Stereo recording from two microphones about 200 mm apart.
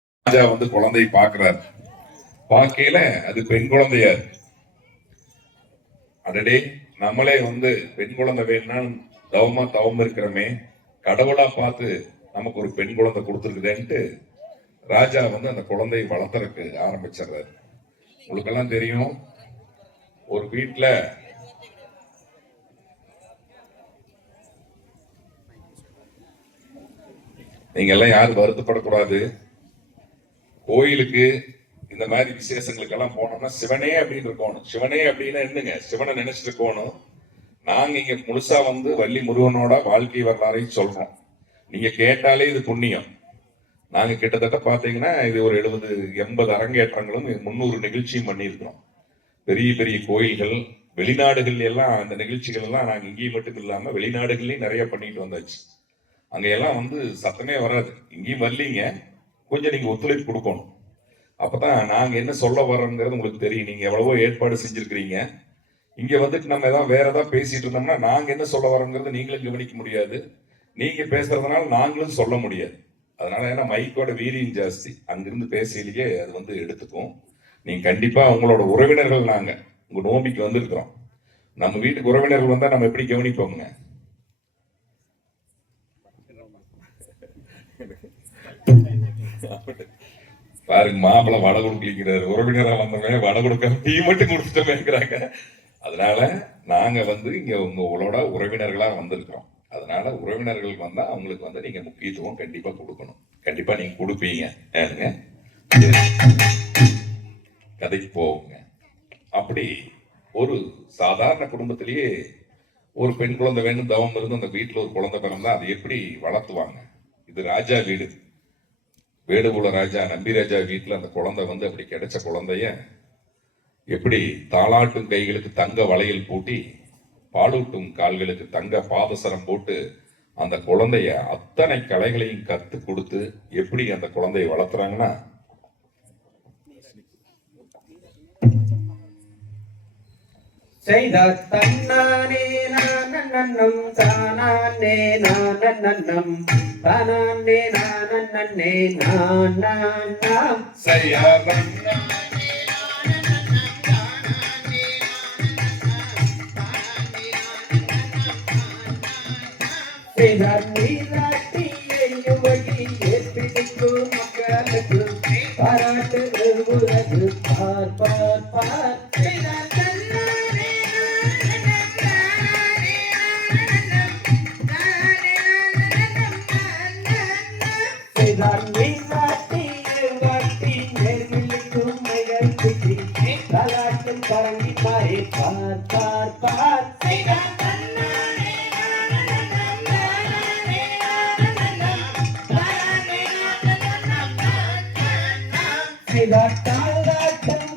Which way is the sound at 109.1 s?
40° left (ahead or behind).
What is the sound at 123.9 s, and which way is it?
A man's voice, 40° left (ahead or behind).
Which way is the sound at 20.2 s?
40° left (ahead or behind).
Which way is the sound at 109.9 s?
40° left (ahead or behind).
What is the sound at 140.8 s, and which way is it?
Music, 55° left (ahead or behind).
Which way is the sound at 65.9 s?
40° left (ahead or behind).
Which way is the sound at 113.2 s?
40° left (ahead or behind).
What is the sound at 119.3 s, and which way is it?
A man's voice, 35° left (ahead or behind).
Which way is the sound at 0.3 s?
50° left (ahead or behind).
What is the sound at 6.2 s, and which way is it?
A man's voice, 45° left (ahead or behind).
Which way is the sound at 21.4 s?
30° left (ahead or behind).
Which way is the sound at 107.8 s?
40° left (ahead or behind).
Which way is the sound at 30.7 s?
40° left (ahead or behind).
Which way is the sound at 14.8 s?
45° left (ahead or behind).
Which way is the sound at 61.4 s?
40° left (ahead or behind).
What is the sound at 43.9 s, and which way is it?
A man's voice, 40° left (ahead or behind).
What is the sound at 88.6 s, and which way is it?
Music, 50° left (ahead or behind).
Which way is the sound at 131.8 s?
40° left (ahead or behind).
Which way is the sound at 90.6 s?
40° left (ahead or behind).